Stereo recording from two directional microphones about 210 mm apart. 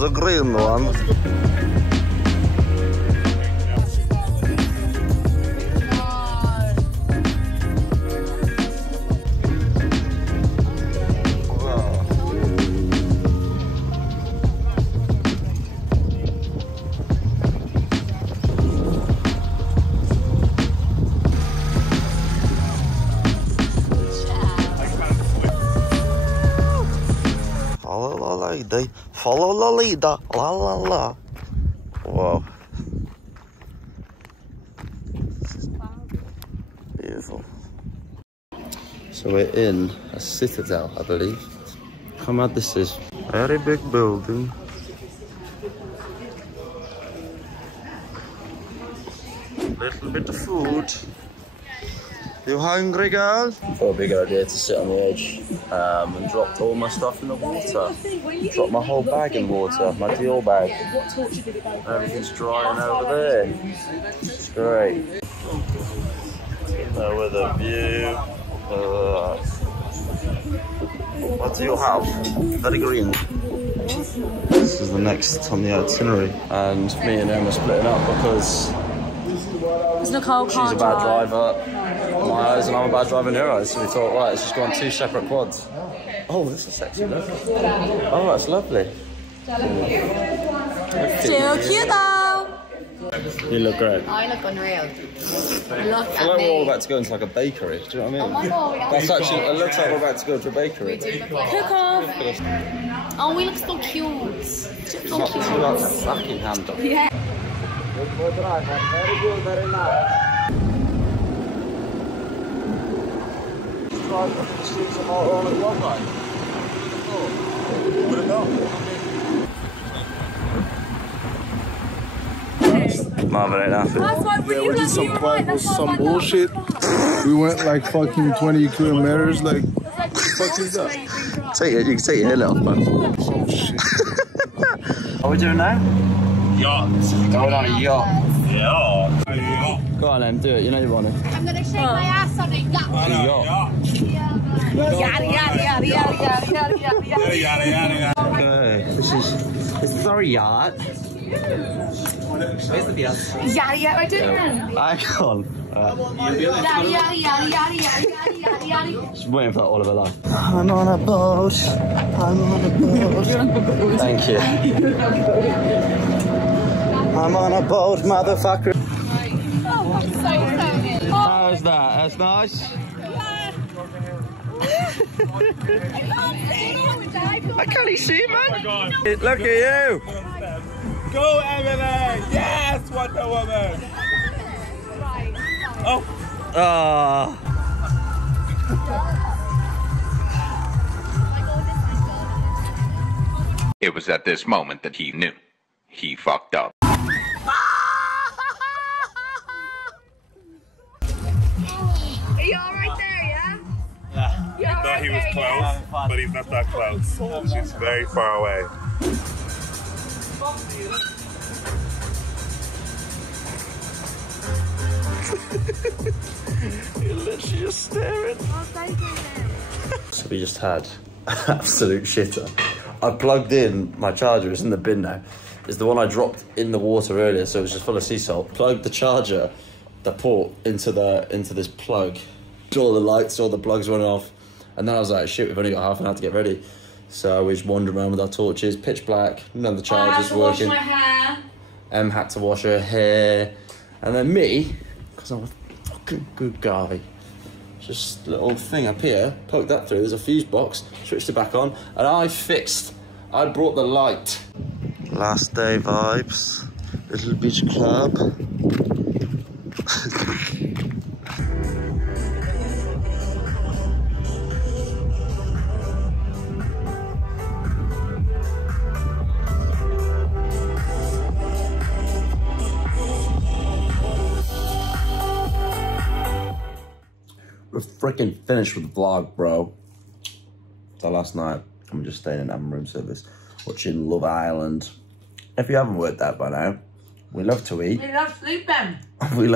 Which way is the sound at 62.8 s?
5° left (ahead or behind).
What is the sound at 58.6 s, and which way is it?
Speech, centre (ahead or behind).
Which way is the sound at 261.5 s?
45° right (ahead or behind).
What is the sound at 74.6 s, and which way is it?
Speech, 30° right (ahead or behind).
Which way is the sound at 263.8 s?
30° right (ahead or behind).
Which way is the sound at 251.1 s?
45° right (ahead or behind).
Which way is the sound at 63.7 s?
45° left (ahead or behind).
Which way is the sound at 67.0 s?
5° right (ahead or behind).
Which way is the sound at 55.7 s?
5° left (ahead or behind).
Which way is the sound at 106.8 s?
25° right (ahead or behind).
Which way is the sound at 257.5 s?
30° right (ahead or behind).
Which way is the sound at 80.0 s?
20° left (ahead or behind).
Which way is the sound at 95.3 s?
5° right (ahead or behind).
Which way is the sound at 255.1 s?
10° right (ahead or behind).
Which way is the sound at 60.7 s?
45° left (ahead or behind).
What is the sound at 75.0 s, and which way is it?
Speech, 10° right (ahead or behind).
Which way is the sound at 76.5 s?
5° left (ahead or behind).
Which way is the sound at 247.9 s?
30° right (ahead or behind).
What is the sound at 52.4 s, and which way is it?
Speech, 15° right (ahead or behind).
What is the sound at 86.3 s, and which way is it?
Speech, 5° right (ahead or behind).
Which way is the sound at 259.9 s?
15° right (ahead or behind).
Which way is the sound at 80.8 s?
5° left (ahead or behind).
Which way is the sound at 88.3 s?
10° right (ahead or behind).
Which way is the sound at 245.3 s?
55° right (ahead or behind).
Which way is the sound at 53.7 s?
10° left (ahead or behind).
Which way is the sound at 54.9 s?
40° left (ahead or behind).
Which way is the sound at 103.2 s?
Centre (ahead or behind).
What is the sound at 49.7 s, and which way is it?
Speech, 15° right (ahead or behind).